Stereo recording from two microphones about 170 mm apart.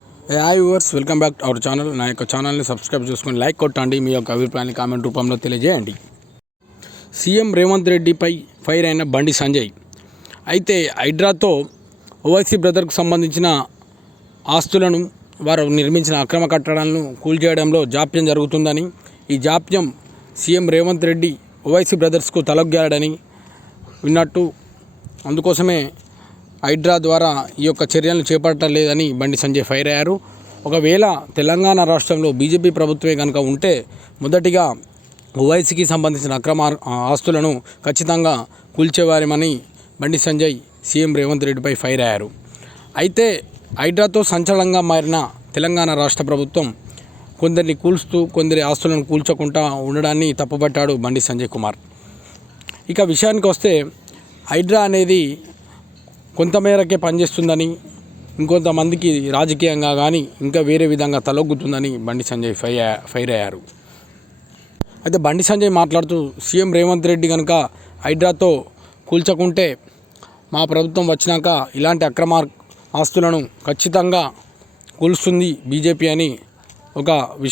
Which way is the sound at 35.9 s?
Centre (ahead or behind).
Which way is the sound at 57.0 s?
5° right (ahead or behind).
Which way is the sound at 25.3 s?
5° left (ahead or behind).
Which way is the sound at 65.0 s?
20° left (ahead or behind).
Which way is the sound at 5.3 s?
20° left (ahead or behind).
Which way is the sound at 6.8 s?
25° left (ahead or behind).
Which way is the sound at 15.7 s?
15° right (ahead or behind).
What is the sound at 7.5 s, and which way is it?
Speech, 10° left (ahead or behind).